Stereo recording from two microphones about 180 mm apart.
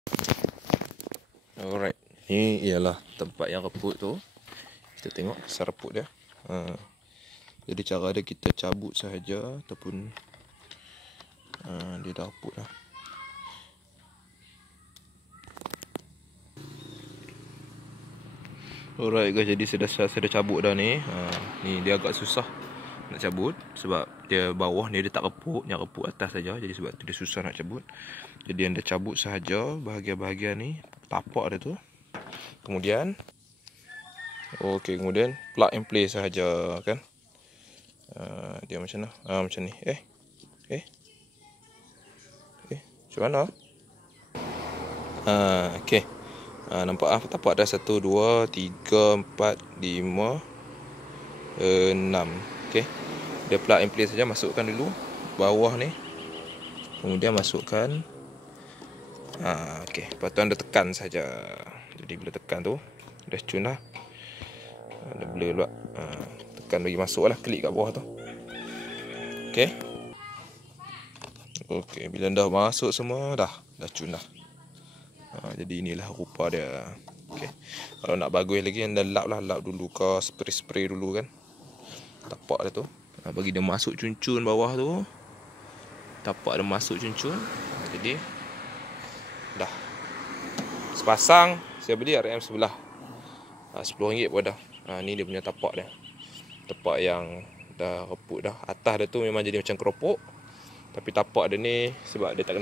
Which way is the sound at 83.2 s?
25° right (ahead or behind).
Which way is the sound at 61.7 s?
10° right (ahead or behind).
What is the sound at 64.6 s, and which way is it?
Music, 60° right (ahead or behind).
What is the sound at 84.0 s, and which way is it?
Speech, 5° right (ahead or behind).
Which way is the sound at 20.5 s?
10° right (ahead or behind).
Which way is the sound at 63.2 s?
20° right (ahead or behind).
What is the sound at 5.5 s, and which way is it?
Speech, centre (ahead or behind).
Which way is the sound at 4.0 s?
15° right (ahead or behind).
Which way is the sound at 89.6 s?
Centre (ahead or behind).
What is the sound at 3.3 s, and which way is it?
Speech, 10° right (ahead or behind).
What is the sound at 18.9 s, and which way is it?
Speech, 10° right (ahead or behind).